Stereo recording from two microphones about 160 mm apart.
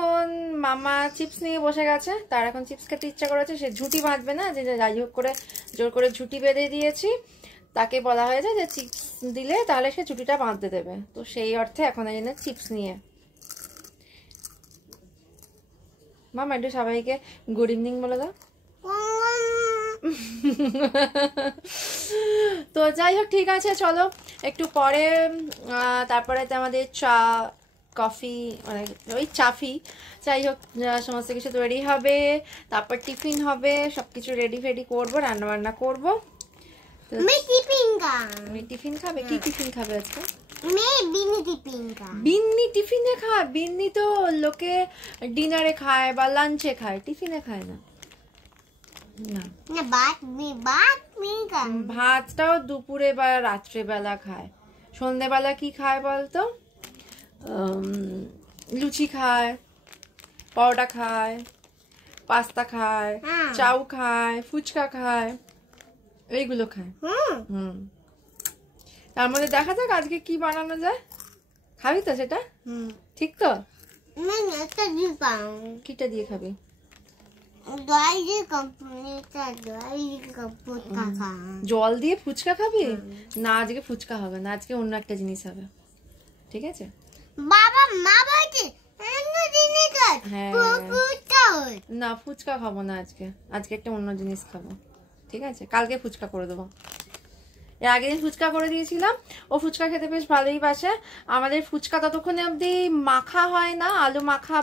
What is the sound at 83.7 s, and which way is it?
A woman's voice, centre (ahead or behind).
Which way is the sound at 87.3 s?
25° right (ahead or behind).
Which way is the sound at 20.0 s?
5° left (ahead or behind).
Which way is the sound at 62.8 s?
5° left (ahead or behind).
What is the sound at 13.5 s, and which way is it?
Biting, 20° right (ahead or behind).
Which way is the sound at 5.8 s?
5° left (ahead or behind).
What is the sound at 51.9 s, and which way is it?
Speech, centre (ahead or behind).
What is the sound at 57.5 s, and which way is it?
Speech, 10° left (ahead or behind).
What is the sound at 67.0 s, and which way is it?
A child's voice, 10° right (ahead or behind).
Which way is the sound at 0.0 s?
5° left (ahead or behind).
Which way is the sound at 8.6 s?
20° right (ahead or behind).